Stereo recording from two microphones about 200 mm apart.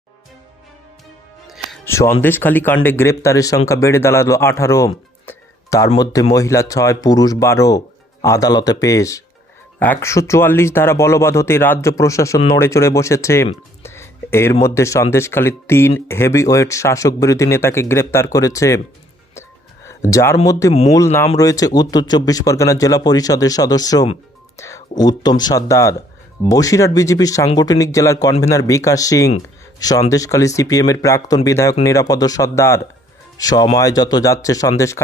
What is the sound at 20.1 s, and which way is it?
Speech, 15° left (ahead or behind).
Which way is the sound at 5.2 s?
15° left (ahead or behind).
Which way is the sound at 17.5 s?
15° left (ahead or behind).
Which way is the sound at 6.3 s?
15° left (ahead or behind).